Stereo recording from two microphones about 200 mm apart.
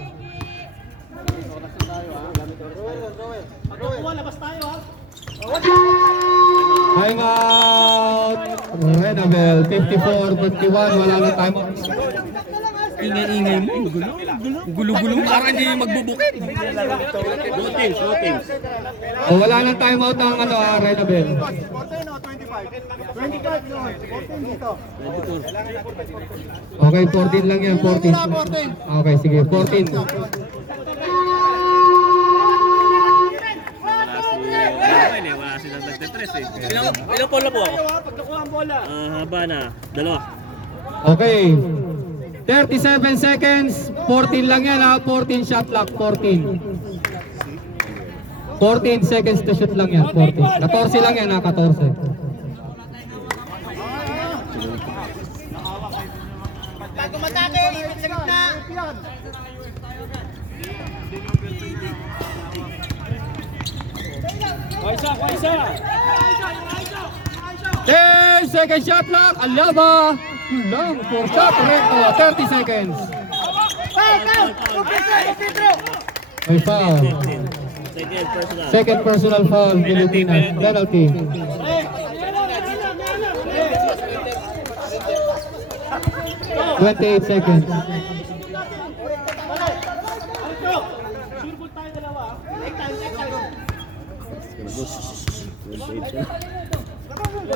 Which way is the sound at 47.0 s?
40° left (ahead or behind).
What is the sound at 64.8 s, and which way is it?
Speech, 35° left (ahead or behind).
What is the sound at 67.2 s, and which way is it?
Basketball bounce, 10° left (ahead or behind).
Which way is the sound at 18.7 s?
50° left (ahead or behind).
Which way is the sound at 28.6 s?
55° left (ahead or behind).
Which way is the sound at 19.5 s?
40° right (ahead or behind).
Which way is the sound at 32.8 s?
30° left (ahead or behind).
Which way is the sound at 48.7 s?
30° left (ahead or behind).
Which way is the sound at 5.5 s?
30° left (ahead or behind).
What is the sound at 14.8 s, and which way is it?
Speech, 50° right (ahead or behind).